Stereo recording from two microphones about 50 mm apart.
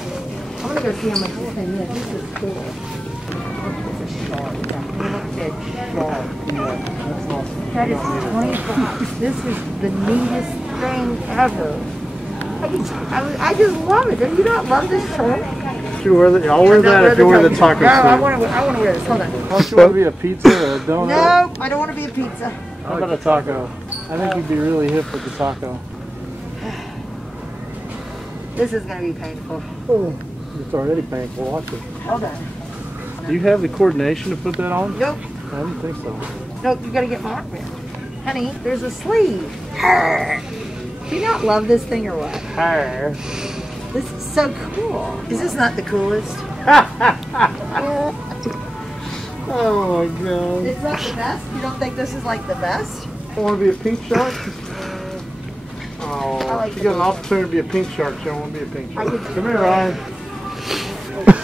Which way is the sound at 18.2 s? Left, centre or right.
Right.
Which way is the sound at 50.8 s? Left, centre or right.
Centre.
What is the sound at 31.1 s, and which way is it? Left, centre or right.
Speech, right.